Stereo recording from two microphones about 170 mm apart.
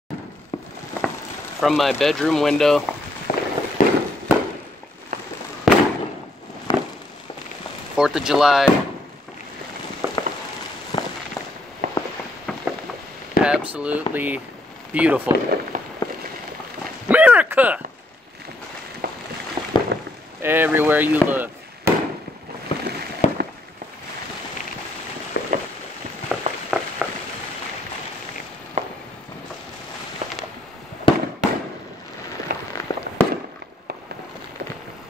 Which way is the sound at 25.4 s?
80° left.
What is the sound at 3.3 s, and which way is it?
Fireworks, 65° left (ahead or behind).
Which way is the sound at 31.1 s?
30° left (ahead or behind).